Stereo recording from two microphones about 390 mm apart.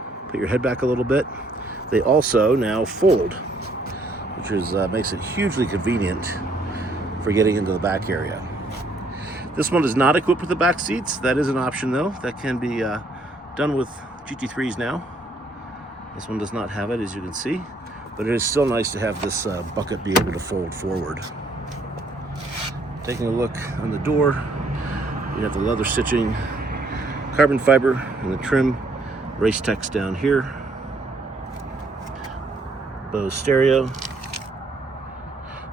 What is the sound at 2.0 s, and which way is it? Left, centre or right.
Speech, right.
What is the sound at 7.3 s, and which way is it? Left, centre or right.
A man's voice, centre.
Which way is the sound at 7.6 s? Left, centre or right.
Right.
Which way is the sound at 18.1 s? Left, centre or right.
Centre.